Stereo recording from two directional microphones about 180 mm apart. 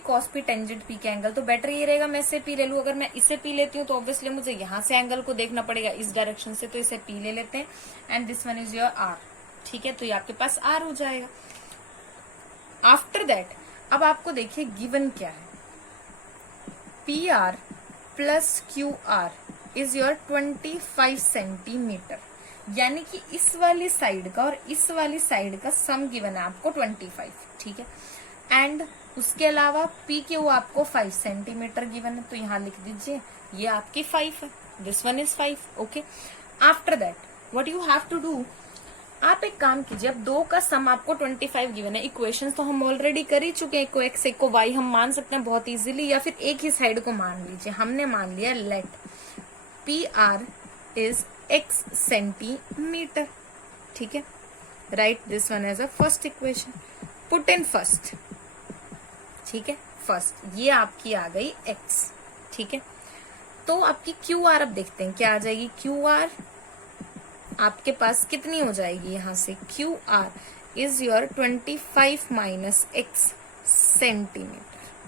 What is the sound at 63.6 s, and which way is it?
A woman's voice, 65° right (ahead or behind).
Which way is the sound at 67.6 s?
55° right (ahead or behind).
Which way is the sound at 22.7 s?
55° right (ahead or behind).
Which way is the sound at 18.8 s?
60° right (ahead or behind).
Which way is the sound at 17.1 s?
60° right (ahead or behind).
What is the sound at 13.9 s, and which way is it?
A woman's voice, 65° right (ahead or behind).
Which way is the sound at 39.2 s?
55° right (ahead or behind).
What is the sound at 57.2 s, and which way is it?
A woman's voice, 55° right (ahead or behind).